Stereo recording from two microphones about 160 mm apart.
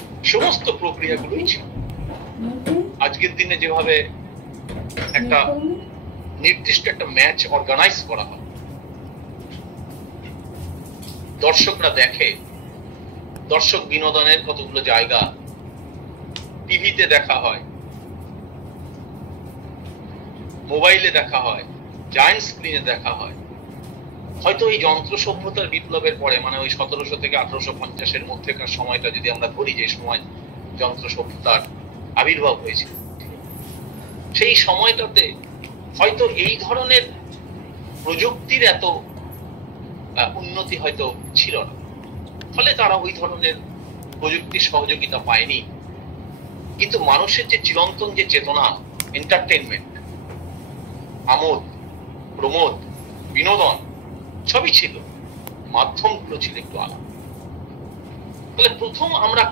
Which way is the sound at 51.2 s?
60° right (ahead or behind).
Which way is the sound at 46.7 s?
60° right (ahead or behind).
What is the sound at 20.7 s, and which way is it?
A man's voice, 60° right (ahead or behind).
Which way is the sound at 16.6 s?
60° right (ahead or behind).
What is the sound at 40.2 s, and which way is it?
A man's voice, 60° right (ahead or behind).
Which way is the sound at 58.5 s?
60° right (ahead or behind).